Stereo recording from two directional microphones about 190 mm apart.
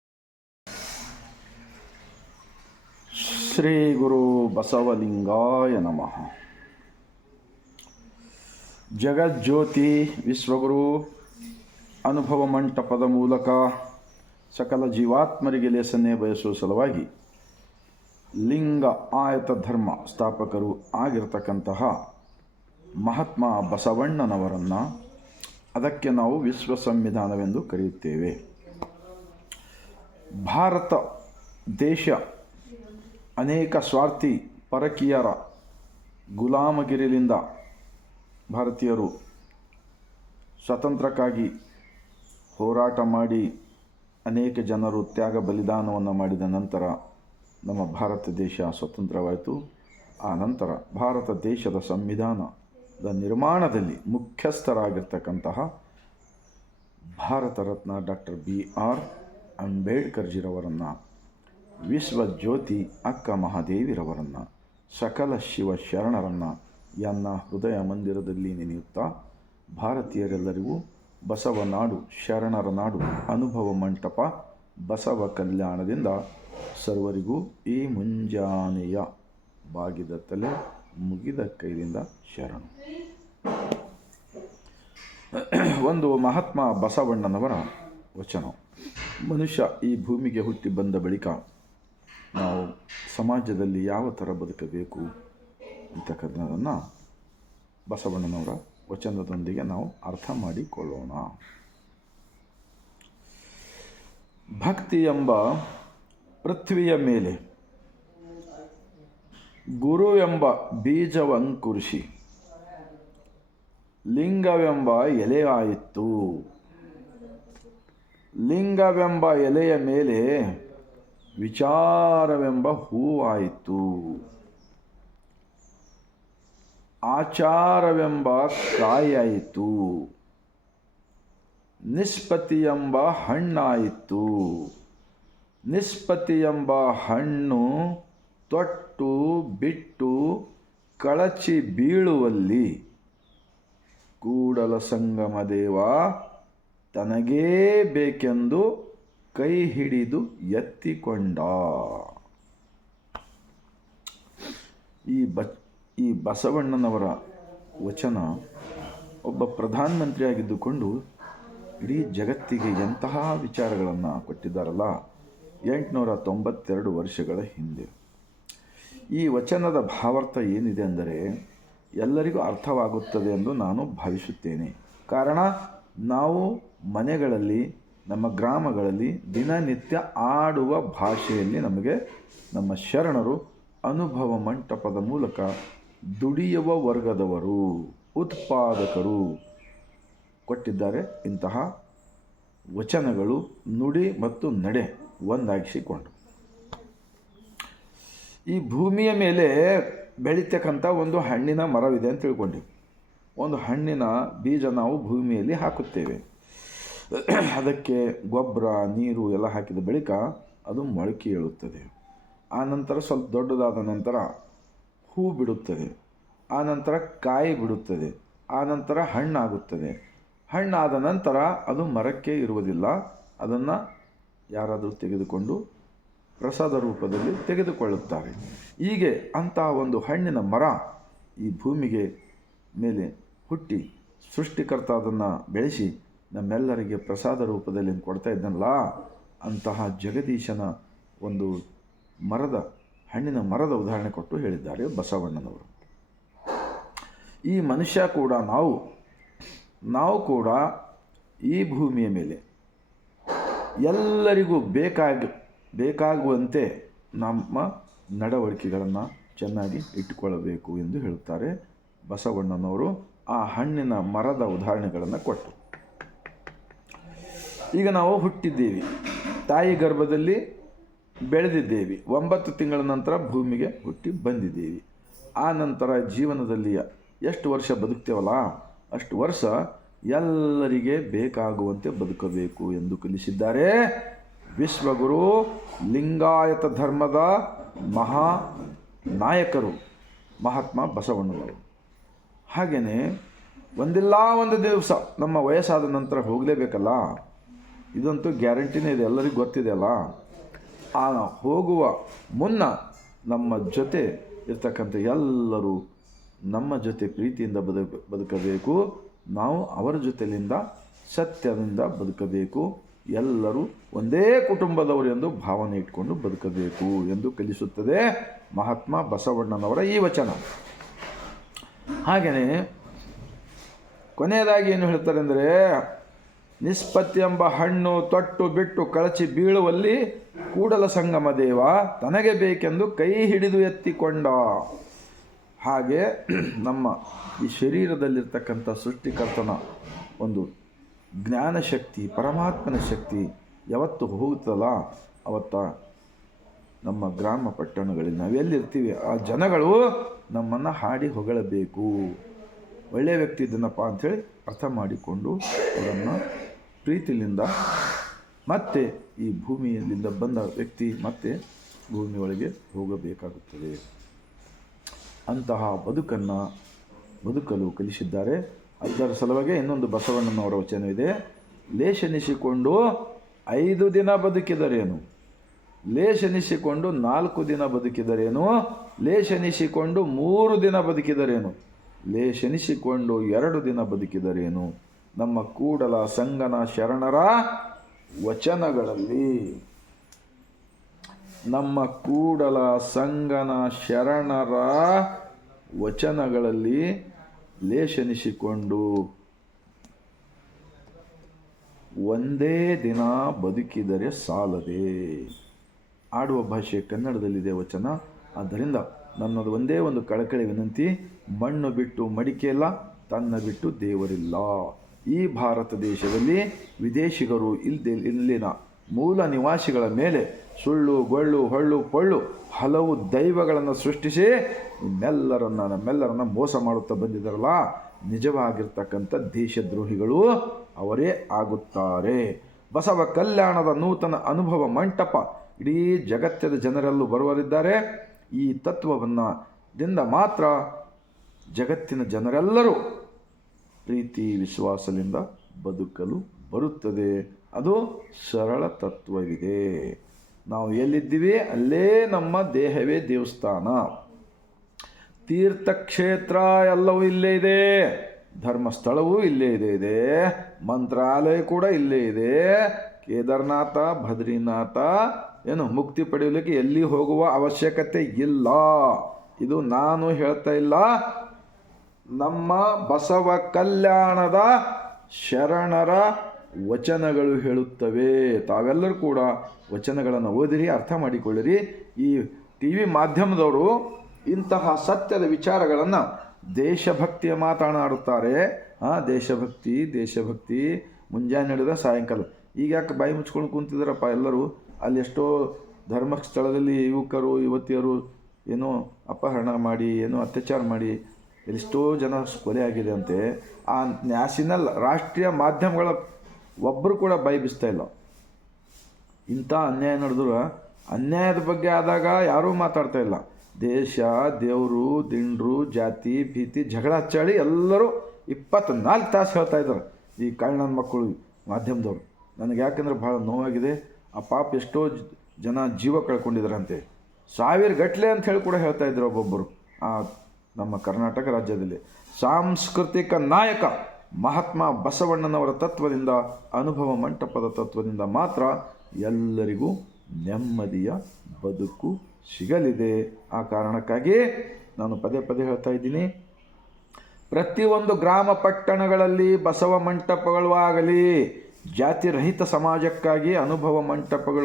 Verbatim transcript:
ಶ್ರೀ ಗುರು ಬಸವಲಿಂಗಾಯ ನಮಃ. ಜಗಜ್ಯೋತಿ ವಿಶ್ವಗುರು ಅನುಭವ ಮಂಟಪದ ಮೂಲಕ ಸಕಲ ಜೀವಾತ್ಮರಿಗೆ ಲೇಸನ್ನೇ ಬಯಸುವ ಸಲುವಾಗಿ ಲಿಂಗ ಆಯತ ಧರ್ಮ ಸ್ಥಾಪಕರು ಆಗಿರತಕ್ಕಂತಹ ಮಹಾತ್ಮ ಬಸವಣ್ಣನವರನ್ನು ಅದಕ್ಕೆ ನಾವು ವಿಶ್ವ ಸಂವಿಧಾನವೆಂದು ಕರೆಯುತ್ತೇವೆ. ಭಾರತ ದೇಶ ಅನೇಕ ಸ್ವಾರ್ಥಿ ಪರಕೀಯರ ಗುಲಾಮಗಿರಿಯಿಂದ ಭಾರತೀಯರು ಸ್ವಾತಂತ್ರ್ಯಕ್ಕಾಗಿ ಹೋರಾಟ ಮಾಡಿ ಅನೇಕ ಜನರು ತ್ಯಾಗ ಬಲಿದಾನವನ್ನು ಮಾಡಿದ ನಂತರ ನಮ್ಮ ಭಾರತ ದೇಶ ಸ್ವತಂತ್ರವಾಯಿತು. ಆ ನಂತರ ಭಾರತ ದೇಶದ ಸಂವಿಧಾನದ ನಿರ್ಮಾಣದಲ್ಲಿ ಮುಖ್ಯಸ್ಥರಾಗಿರ್ತಕ್ಕಂತಹ Bharat Ratna doctor B R ಅಂಬೇಡ್ಕರ್ಜಿರವರನ್ನು, Vishwajyothi ಅಕ್ಕ ಮಹಾದೇವಿರವರನ್ನು, ಸಕಲ ಶಿವ ಶರಣರನ್ನು ಎನ್ನ ಹೃದಯ ಮಂದಿರದಲ್ಲಿ ನೆನೆಯುತ್ತಾ ಭಾರತೀಯರೆಲ್ಲರಿಗೂ ಬಸವನಾಡು ಶರಣರ ನಾಡು ಅನುಭವ ಮಂಟಪ ಬಸವ ಕಲ್ಯಾಣದಿಂದ ಸರ್ವರಿಗೂ ಈ ಮುಂಜಾನೆಯ ಬಾಗಿದ ತಲೆ ಮುಗಿದ ಕೈಯಿಂದ ಶರಣು. ಒಂದು ಮಹಾತ್ಮ ಬಸವಣ್ಣನವರ ವಚನ. ಮನುಷ್ಯ ಈ ಭೂಮಿಗೆ ಹುಟ್ಟಿ ಬಂದ ಬಳಿಕ ನಾವು ಸಮಾಜದಲ್ಲಿ ಯಾವ ಥರ ಬದುಕಬೇಕು ಅಂತಕ್ಕಂಥದ್ದನ್ನು ಬಸವಣ್ಣನವರ ವಚನದೊಂದಿಗೆ ನಾವು ಅರ್ಥ ಮಾಡಿಕೊಳ್ಳೋಣ. ಭಕ್ತಿ ಎಂಬ ಪೃಥ್ವಿಯ ಮೇಲೆ ಗುರು ಎಂಬ ಬೀಜವಂಕುರಿಸಿ ಲಿಂಗವೆಂಬ ಎಲೆಯಾಯಿತು. ಲಿಂಗವೆಂಬ ಎಲೆಯ ಮೇಲೆ ವಿಚಾರವೆಂಬ ಹೂವಾಯಿತು. ಆಚಾರವೆಂಬ ಕಾಯಾಯಿತು. ನಿಷ್ಪತ್ತಿ ಎಂಬ ಹಣ್ಣಾಯಿತು. ನಿಷ್ಪತ್ತಿ ಎಂಬ ಹಣ್ಣು ತೊಟ್ಟು ಬಿಟ್ಟು ಕಳಚಿ ಬೀಳುವಲ್ಲಿ ಕೂಡಲ ಸಂಗಮ ದೇವ ತನಗೇ ಬೇಕೆಂದು ಕೈ ಹಿಡಿದು ಎತ್ತಿಕೊಂಡ. ಈ ಬ ಈ ಬಸವಣ್ಣನವರ ವಚನ ಒಬ್ಬ ಪ್ರಧಾನಮಂತ್ರಿ ಆಗಿದ್ದುಕೊಂಡು ಇಡೀ ಜಗತ್ತಿಗೆ ಎಂತಹ ವಿಚಾರಗಳನ್ನು ಕೊಟ್ಟಿದ್ದಾರಲ್ಲ, ಎಂಟುನೂರ ತೊಂಬತ್ತೆರಡು ವರ್ಷಗಳ ಹಿಂದೆ. ಈ ವಚನದ ಭಾವಾರ್ಥ ಏನಿದೆ ಅಂದರೆ ಎಲ್ಲರಿಗೂ ಅರ್ಥವಾಗುತ್ತದೆ ಎಂದು ನಾನು ಭಾವಿಸುತ್ತೇನೆ. ಕಾರಣ, ನಾವು ಮನೆಗಳಲ್ಲಿ ನಮ್ಮ ಗ್ರಾಮಗಳಲ್ಲಿ ದಿನನಿತ್ಯ ಆಡುವ ಭಾಷೆಯಲ್ಲಿ ನಮಗೆ ನಮ್ಮ ಶರಣರು ಅನುಭವ ಮಂಟಪದ ಮೂಲಕ ದುಡಿಯುವ ವರ್ಗದವರು, ಉತ್ಪಾದಕರು ಕೊಟ್ಟಿದ್ದಾರೆ. ಇಂತಹ ವಚನಗಳು ನುಡಿ ಮತ್ತು ನಡೆ ಒಂದಾಗಿಸಿಕೊಂಡು ಈ ಭೂಮಿಯ ಮೇಲೆ ಬೆಳೀತಕ್ಕಂಥ ಒಂದು ಹಣ್ಣಿನ ಮರವಿದೆ ಅಂತ ತಿಳ್ಕೊಂಡ್ವಿ. ಒಂದು ಹಣ್ಣಿನ ಬೀಜ ನಾವು ಭೂಮಿಯಲ್ಲಿ ಹಾಕುತ್ತೇವೆ. ಅದಕ್ಕೆ ಗೊಬ್ಬರ ನೀರು ಎಲ್ಲ ಹಾಕಿದ ಬಳಿಕ ಅದು ಮೊಳಕೆ ಏಳುತ್ತದೆ. ಆ ನಂತರ ಸ್ವಲ್ಪ ದೊಡ್ಡದಾದ ನಂತರ ಹೂ ಬಿಡುತ್ತದೆ. ಆ ನಂತರ ಕಾಯಿ ಬಿಡುತ್ತದೆ. ಆ ನಂತರ ಹಣ್ಣಾಗುತ್ತದೆ. ಹಣ್ಣಾದ ನಂತರ ಅದು ಮರಕ್ಕೆ ಇರುವುದಿಲ್ಲ. ಅದನ್ನು ಯಾರಾದರೂ ತೆಗೆದುಕೊಂಡು ಪ್ರಸಾದ ರೂಪದಲ್ಲಿ ತೆಗೆದುಕೊಳ್ಳುತ್ತಾರೆ. ಹೀಗೆ ಅಂತಹ ಒಂದು ಹಣ್ಣಿನ ಮರ ಈ ಭೂಮಿಗೆ ಮೇಲೆ ಹುಟ್ಟಿ ಸೃಷ್ಟಿಕರ್ತ ಅದನ್ನು ಬೆಳೆಸಿ ನಮ್ಮೆಲ್ಲರಿಗೆ ಪ್ರಸಾದ ರೂಪದಲ್ಲಿ ಕೊಡ್ತಾ ಇದ್ದನಲ್ಲ, ಅಂತಹ ಜಗದೀಶನ ಒಂದು ಮರದ ಹಣ್ಣಿನ ಮರದ ಉದಾಹರಣೆ ಕೊಟ್ಟು ಹೇಳಿದ್ದಾರೆ ಬಸವಣ್ಣನವರು. ಈ ಮನುಷ್ಯ ಕೂಡ ನಾವು ನಾವು ಕೂಡ ಈ ಭೂಮಿಯ ಮೇಲೆ ಎಲ್ಲರಿಗೂ ಬೇಕಾಗಿ ಬೇಕಾಗುವಂತೆ ನಮ್ಮ ನಡವಳಿಕೆಗಳನ್ನು ಚೆನ್ನಾಗಿ ಇಟ್ಟುಕೊಳ್ಳಬೇಕು ಎಂದು ಹೇಳುತ್ತಾರೆ ಬಸವಣ್ಣನವರು ಆ ಹಣ್ಣಿನ ಮರದ ಉದಾಹರಣೆಗಳನ್ನು ಕೊಟ್ಟು. ಈಗ ನಾವು ಹುಟ್ಟಿದ್ದೇವೆ, ತಾಯಿ ಗರ್ಭದಲ್ಲಿ ಬೆಳೆದಿದ್ದೇವೆ, ಒಂಬತ್ತು ತಿಂಗಳ ನಂತರ ಭೂಮಿಗೆ ಹುಟ್ಟಿ ಬಂದಿದ್ದೇವೆ. ಆ ನಂತರ ಜೀವನದಲ್ಲಿ ಎಷ್ಟು ವರ್ಷ ಬದುಕ್ತೇವಲ್ಲ ಅಷ್ಟು ವರ್ಷ ಎಲ್ಲರಿಗೆ ಬೇಕಾಗುವಂತೆ ಬದುಕಬೇಕು ಎಂದು ಕಲಿಸಿದ್ದಾರೆ ವಿಶ್ವಗುರು ಲಿಂಗಾಯತ ಧರ್ಮದ ಮಹಾ ನಾಯಕರು ಮಹಾತ್ಮ ಬಸವಣ್ಣನವರು. ಹಾಗೆಯೇ ಒಂದಿಲ್ಲ ಒಂದು ದಿವಸ ನಮ್ಮ ವಯಸ್ಸಾದ ನಂತರ ಹೋಗಲೇಬೇಕಲ್ಲ, ಇದಂತೂ ಗ್ಯಾರಂಟಿನೇ ಇದೆ, ಎಲ್ಲರಿಗೂ ಗೊತ್ತಿದೆಯಲ್ಲ. ಆ ಹೋಗುವ ಮುನ್ನ ನಮ್ಮ ಜೊತೆ ಇರ್ತಕ್ಕಂಥ ಎಲ್ಲರೂ ನಮ್ಮ ಜೊತೆ ಪ್ರೀತಿಯಿಂದ ಬದುಕ ಬದುಕಬೇಕು ನಾವು ಅವರ ಜೊತೆಯಿಂದ ಸತ್ಯದಿಂದ ಬದುಕಬೇಕು. ಎಲ್ಲರೂ ಒಂದೇ ಕುಟುಂಬದವರು ಎಂದು ಭಾವನೆ ಇಟ್ಕೊಂಡು ಬದುಕಬೇಕು ಎಂದು ಕಲಿಸುತ್ತದೆ ಮಹಾತ್ಮ ಬಸವಣ್ಣನವರ ಈ ವಚನ. ಹಾಗೆಯೇ ಕೊನೆಯದಾಗಿ ಏನು ಹೇಳ್ತಾರೆ ಅಂದರೆ, ನಿಷ್ಪತ್ತಿ ಎಂಬ ಹಣ್ಣು ತೊಟ್ಟು ಬಿಟ್ಟು ಕಳಚಿ ಬೀಳುವಲ್ಲಿ ಕೂಡಲ ಸಂಗಮ ದೇವ ತನಗೆ ಬೇಕೆಂದು ಕೈ ಹಿಡಿದು ಎತ್ತಿಕೊಂಡ. ಹಾಗೆ ನಮ್ಮ ಈ ಶರೀರದಲ್ಲಿರ್ತಕ್ಕಂಥ ಸೃಷ್ಟಿಕರ್ತನ ಒಂದು ಜ್ಞಾನಶಕ್ತಿ, ಪರಮಾತ್ಮನ ಶಕ್ತಿ ಯಾವತ್ತು ಹೋಗುತ್ತಲ್ಲ ಅವತ್ತ ನಮ್ಮ ಗ್ರಾಮ ಪಟ್ಟಣಗಳಲ್ಲಿ ನಾವೆಲ್ಲಿರ್ತೀವಿ ಆ ಜನಗಳು ನಮ್ಮನ್ನು ಹಾಡಿ ಹೊಗಳಬೇಕು. ಒಳ್ಳೆಯ ವ್ಯಕ್ತಿ ಇದ್ದನಪ್ಪ ಅಂಥೇಳಿ ಅರ್ಥ ಮಾಡಿಕೊಂಡು ಅವರನ್ನು ಪ್ರೀತಿಯಿಂದ ಮತ್ತೆ ಈ ಭೂಮಿಯಲ್ಲಿಂದ ಬಂದ ವ್ಯಕ್ತಿ ಮತ್ತೆ ಭೂಮಿಯೊಳಗೆ ಹೋಗಬೇಕಾಗುತ್ತದೆ. ಅಂತಹ ಬದುಕನ್ನು ಬದುಕಲು ಕಲಿಸಿದ್ದಾರೆ. ಅದರ ಸಲುವಾಗಿ ಇನ್ನೊಂದು ಬಸವಣ್ಣನವರ ವಚನವಿದೆ, ಲೇಷನಿಸಿಕೊಂಡು ಐದು ದಿನ ಬದುಕಿದರೇನು, ಲೇಷನಿಸಿಕೊಂಡು ನಾಲ್ಕು ದಿನ ಬದುಕಿದರೇನು, ಲೇಷನಿಸಿಕೊಂಡು ಮೂರು ದಿನ ಬದುಕಿದರೇನು, ಲೇಷನಿಸಿಕೊಂಡು ಎರಡು ದಿನ ಬದುಕಿದರೇನು. ನಮ್ಮ ಕೂಡಲ ಸಂಗನ ಶರಣರ ವಚನಗಳಲ್ಲಿ ನಮ್ಮ ಕೂಡಲ ಸಂಗನ ಶರಣರ ವಚನಗಳಲ್ಲಿ ಲೇಷನಿಸಿಕೊಂಡು ಒಂದೇ ದಿನ ಬದುಕಿದರೆ ಸಾಲದೆ. ಆಡುವ ಭಾಷೆ ಕನ್ನಡದಲ್ಲಿದೆ ವಚನ. ಆದ್ದರಿಂದ ನನ್ನದು ಒಂದೇ ಒಂದು ಕಳಕಳಿ ವಿನಂತಿ, ಮಣ್ಣು ಬಿಟ್ಟು ಮಡಿಕೆಯಿಲ್ಲ, ತನ್ನ ಬಿಟ್ಟು ದೇವರಿಲ್ಲ. ಈ ಭಾರತ ದೇಶದಲ್ಲಿ ವಿದೇಶಿಗರು ಇಲ್ಲದೆ ಇಲ್ಲಿನ ಮೂಲ ನಿವಾಸಿಗಳ ಮೇಲೆ ಸುಳ್ಳು ಗೊಳ್ಳು ಹೊಳ್ಳು ಪೊಳ್ಳು ಹಲವು ದೈವಗಳನ್ನು ಸೃಷ್ಟಿಸಿ ನಮ್ಮೆಲ್ಲರನ್ನ ನಮ್ಮೆಲ್ಲರನ್ನ ಮೋಸ ಮಾಡುತ್ತಾ ಬಂದಿದ್ದಾರಲ್ಲ, ನಿಜವಾಗಿರ್ತಕ್ಕಂಥ ದೇಶದ್ರೋಹಿಗಳು ಅವರೇ ಆಗುತ್ತಾರೆ. ಬಸವ ಕಲ್ಯಾಣದ ನೂತನ ಅನುಭವ ಮಂಟಪ ಇಡೀ ಜಗತ್ತದ ಜನರೆಲ್ಲೂ ಬರುವರಿದ್ದಾರೆ. ಈ ತತ್ವವನ್ನು ದಿಂದ ಮಾತ್ರ ಜಗತ್ತಿನ ಜನರೆಲ್ಲರೂ ಪ್ರೀತಿ ವಿಶ್ವಾಸದಿಂದ ಬದುಕಲು ಬರುತ್ತದೆ. ಅದು ಸರಳ ತತ್ವವಿದೆ. ನಾವು ಎಲ್ಲಿದ್ದೀವಿ ಅಲ್ಲೇ ನಮ್ಮ ದೇಹವೇ ದೇವಸ್ಥಾನ, ತೀರ್ಥಕ್ಷೇತ್ರ ಎಲ್ಲವೂ ಇಲ್ಲೇ ಇದೆ, ಧರ್ಮಸ್ಥಳವೂ ಇಲ್ಲೇ ಇದೆ ಇದೆ ಮಂತ್ರಾಲಯ ಕೂಡ ಇಲ್ಲೇ ಇದೆ. ಕೇದಾರನಾಥ ಬದ್ರಿನಾಥ ಏನು ಮುಕ್ತಿ ಪಡೆಯಲಿಕ್ಕೆ ಎಲ್ಲಿ ಹೋಗುವ ಅವಶ್ಯಕತೆ ಇಲ್ಲ. ಇದು ನಾನು ಹೇಳ್ತಾ ಇಲ್ಲ, ನಮ್ಮ ಬಸವ ಕಲ್ಯಾಣದ ಶರಣರ ವಚನಗಳು ಹೇಳುತ್ತವೆ. ತಾವೆಲ್ಲರೂ ಕೂಡ ವಚನಗಳನ್ನು ಓದಿರಿ, ಅರ್ಥ ಮಾಡಿಕೊಳ್ಳಿರಿ. ಈ ಟಿ ವಿ ಮಾಧ್ಯಮದವರು ಇಂತಹ ಸತ್ಯದ ವಿಚಾರಗಳನ್ನು ದೇಶಭಕ್ತಿಯ ಮಾತನಾಡುತ್ತಾರೆ. ಹಾಂ, ದೇಶಭಕ್ತಿ ದೇಶಭಕ್ತಿ ಮುಂಜಾನೆ ನಡೆದ ಸಾಯಂಕಾಲ. ಈಗ ಯಾಕೆ ಬಾಯಿ ಮುಚ್ಕೊಂಡು ಕೂತಿದ್ದಾರಪ್ಪ ಎಲ್ಲರೂ? ಅಲ್ಲಿ ಎಷ್ಟೋ ಧರ್ಮಸ್ಥಳದಲ್ಲಿ ಯುವಕರು ಯುವತಿಯರು ಏನೋ ಅಪಹರಣ ಮಾಡಿ ಏನೋ ಅತ್ಯಾಚಾರ ಮಾಡಿ ಎಷ್ಟೋ ಜನ ಕೊಲೆ ಆಗಿದೆ ಅಂತೆ. ಆ ನ್ಯಾಷನಲ್ ರಾಷ್ಟ್ರೀಯ ಮಾಧ್ಯಮಗಳ ಒಬ್ಬರು ಕೂಡ ಬಾಯಿ ಬಿಸ್ತಾ ಇಲ್ಲ. ಇಂಥ ಅನ್ಯಾಯ ನಡೆದ್ರು ಅನ್ಯಾಯದ ಬಗ್ಗೆ ಆದಾಗ ಯಾರೂ ಮಾತಾಡ್ತಾ ಇಲ್ಲ. ದೇಶ ದೇವರು ದಿಂಡ್ರು ಜಾತಿ ಭೀತಿ ಜಗಳ ಹಚ್ಚಾಡಿ ಎಲ್ಲರೂ ಇಪ್ಪತ್ನಾಲ್ಕು ತಾಸು ಹೇಳ್ತಾ ಇದ್ದಾರೆ ಈ ಕಳ್ಳನ ಮಕ್ಕಳು ಮಾಧ್ಯಮದವರು. ನನಗೆ ಯಾಕೆಂದರೆ ಭಾಳ ನೋವಾಗಿದೆ. ಆ ಪಾಪ ಎಷ್ಟೋ ಜನ ಜೀವ ಕಳ್ಕೊಂಡಿದ್ದಾರಂತೆ, ಸಾವಿರ ಗಟ್ಟಲೆ ಅಂತ ಹೇಳಿ ಕೂಡ ಹೇಳ್ತಾ ಇದ್ರು ಒಬ್ಬೊಬ್ಬರು. ಆ ನಮ್ಮ ಕರ್ನಾಟಕ ರಾಜ್ಯದಲ್ಲಿ ಸಾಂಸ್ಕೃತಿಕ ನಾಯಕ ಮಹಾತ್ಮ ಬಸವಣ್ಣನವರ ತತ್ವದಿಂದ, ಅನುಭವ ಮಂಟಪದ ತತ್ವದಿಂದ ಮಾತ್ರ ಎಲ್ಲರಿಗೂ ನೆಮ್ಮದಿಯ ಬದುಕು ಸಿಗಲಿದೆ. ಆ ಕಾರಣಕ್ಕಾಗಿ ನಾನು ಪದೇ ಪದೇ ಹೇಳ್ತಾ ಇದ್ದೀನಿ, ಪ್ರತಿಯೊಂದು ಗ್ರಾಮ ಪಟ್ಟಣಗಳಲ್ಲಿ ಬಸವ ಮಂಟಪಗಳು ಆಗಲಿ, ಜಾತಿ ರಹಿತ ಸಮಾಜಕ್ಕಾಗಿ ಅನುಭವ ಮಂಟಪಗಳು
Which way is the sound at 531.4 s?
10° right (ahead or behind).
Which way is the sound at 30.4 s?
10° right (ahead or behind).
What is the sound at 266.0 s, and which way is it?
Finger snapping, 10° left (ahead or behind).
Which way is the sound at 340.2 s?
10° right (ahead or behind).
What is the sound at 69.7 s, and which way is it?
A man's voice, 10° right (ahead or behind).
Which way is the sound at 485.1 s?
5° left (ahead or behind).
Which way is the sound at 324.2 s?
10° right (ahead or behind).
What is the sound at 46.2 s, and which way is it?
Speech, 10° right (ahead or behind).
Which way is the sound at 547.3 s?
10° right (ahead or behind).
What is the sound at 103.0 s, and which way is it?
Snort, 10° right (ahead or behind).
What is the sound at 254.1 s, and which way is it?
A man's voice, 10° right (ahead or behind).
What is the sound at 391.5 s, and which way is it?
A man's voice, 10° right (ahead or behind).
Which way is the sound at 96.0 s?
10° right (ahead or behind).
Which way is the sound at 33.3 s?
10° right (ahead or behind).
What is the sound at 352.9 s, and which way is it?
A man's voice, 10° right (ahead or behind).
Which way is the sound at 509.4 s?
10° right (ahead or behind).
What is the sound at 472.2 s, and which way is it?
A man's voice, 5° left (ahead or behind).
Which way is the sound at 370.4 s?
10° right (ahead or behind).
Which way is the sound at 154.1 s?
10° right (ahead or behind).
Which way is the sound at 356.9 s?
10° right (ahead or behind).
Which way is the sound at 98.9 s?
10° right (ahead or behind).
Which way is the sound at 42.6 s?
10° right (ahead or behind).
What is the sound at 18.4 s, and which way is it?
Speech, 10° right (ahead or behind).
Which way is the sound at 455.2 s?
10° right (ahead or behind).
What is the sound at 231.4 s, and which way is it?
A man's voice, 10° right (ahead or behind).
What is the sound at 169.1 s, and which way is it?
A man's voice, 10° right (ahead or behind).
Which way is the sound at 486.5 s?
10° right (ahead or behind).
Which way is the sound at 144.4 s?
10° right (ahead or behind).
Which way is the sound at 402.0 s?
10° right (ahead or behind).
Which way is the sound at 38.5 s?
10° right (ahead or behind).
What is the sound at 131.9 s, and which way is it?
A man's voice, 10° right (ahead or behind).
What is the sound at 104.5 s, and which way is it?
Speech, 10° right (ahead or behind).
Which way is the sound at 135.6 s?
10° right (ahead or behind).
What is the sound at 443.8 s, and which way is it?
Speech, 10° right (ahead or behind).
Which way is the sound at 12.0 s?
10° right (ahead or behind).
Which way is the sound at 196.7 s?
25° right (ahead or behind).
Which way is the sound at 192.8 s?
10° right (ahead or behind).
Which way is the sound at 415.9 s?
10° right (ahead or behind).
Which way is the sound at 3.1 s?
10° right (ahead or behind).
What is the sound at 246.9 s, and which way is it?
A man's voice, 10° right (ahead or behind).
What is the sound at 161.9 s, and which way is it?
A man's voice, 10° right (ahead or behind).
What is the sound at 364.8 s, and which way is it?
A man's voice, 10° right (ahead or behind).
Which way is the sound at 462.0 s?
10° right (ahead or behind).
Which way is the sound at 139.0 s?
10° right (ahead or behind).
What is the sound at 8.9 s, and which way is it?
Speech, 15° right (ahead or behind).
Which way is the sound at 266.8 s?
10° right (ahead or behind).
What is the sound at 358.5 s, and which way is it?
A man's voice, 10° right (ahead or behind).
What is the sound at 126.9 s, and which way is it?
A man's voice, 10° right (ahead or behind).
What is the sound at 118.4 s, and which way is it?
A man's voice, 10° right (ahead or behind).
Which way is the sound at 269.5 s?
10° right (ahead or behind).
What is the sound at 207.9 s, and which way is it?
Speech, 10° right (ahead or behind).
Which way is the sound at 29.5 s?
10° right (ahead or behind).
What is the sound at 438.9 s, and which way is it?
Speech, 10° right (ahead or behind).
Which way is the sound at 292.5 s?
10° right (ahead or behind).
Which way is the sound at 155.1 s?
10° right (ahead or behind).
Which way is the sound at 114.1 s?
10° right (ahead or behind).